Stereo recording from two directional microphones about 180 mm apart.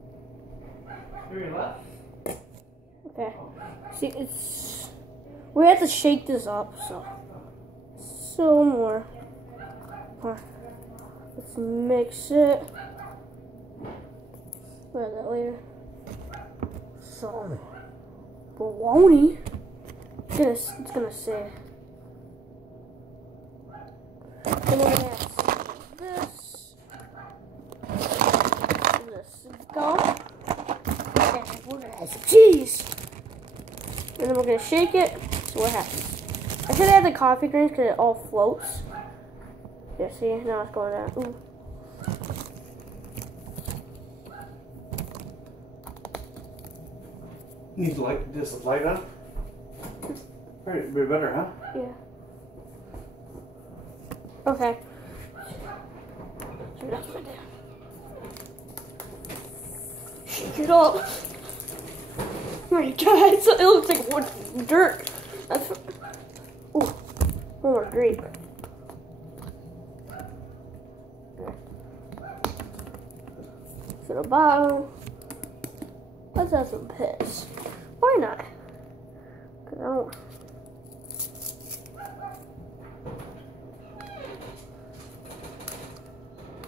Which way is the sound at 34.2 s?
15° right (ahead or behind).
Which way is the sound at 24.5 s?
50° right (ahead or behind).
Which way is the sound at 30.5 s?
45° right (ahead or behind).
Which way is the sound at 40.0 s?
10° right (ahead or behind).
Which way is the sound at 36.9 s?
10° right (ahead or behind).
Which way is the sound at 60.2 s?
Centre (ahead or behind).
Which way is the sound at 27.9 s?
55° right (ahead or behind).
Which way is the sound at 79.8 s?
5° left (ahead or behind).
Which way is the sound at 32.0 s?
15° right (ahead or behind).